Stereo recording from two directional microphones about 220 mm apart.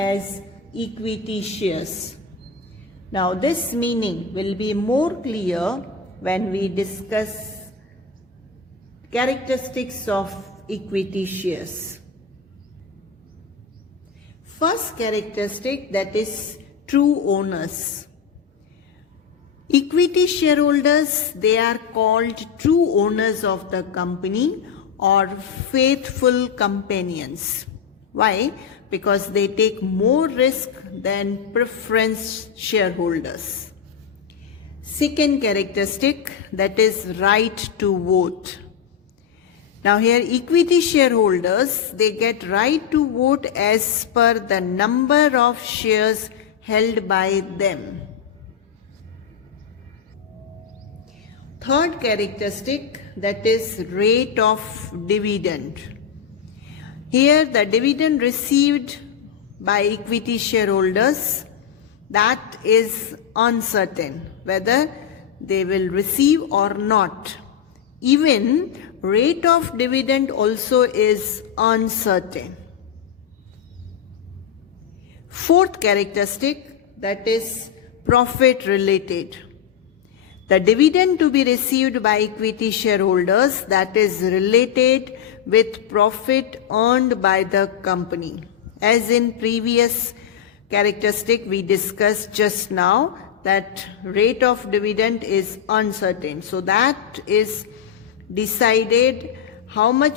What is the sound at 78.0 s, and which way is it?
Speech, 55° left (ahead or behind).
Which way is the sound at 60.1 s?
50° left (ahead or behind).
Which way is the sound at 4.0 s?
20° left (ahead or behind).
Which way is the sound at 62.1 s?
60° left (ahead or behind).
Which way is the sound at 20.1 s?
60° left (ahead or behind).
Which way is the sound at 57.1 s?
65° left (ahead or behind).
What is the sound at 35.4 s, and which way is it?
A woman's voice, 55° left (ahead or behind).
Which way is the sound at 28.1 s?
55° left (ahead or behind).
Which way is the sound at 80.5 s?
50° left (ahead or behind).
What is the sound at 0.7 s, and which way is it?
A woman's voice, 25° left (ahead or behind).